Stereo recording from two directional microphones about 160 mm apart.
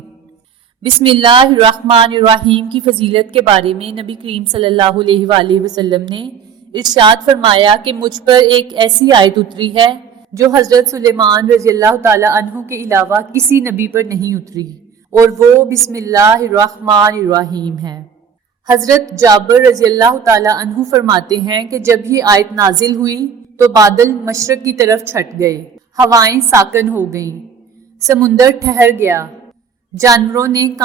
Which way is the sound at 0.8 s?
30° right (ahead or behind).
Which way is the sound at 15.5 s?
15° right (ahead or behind).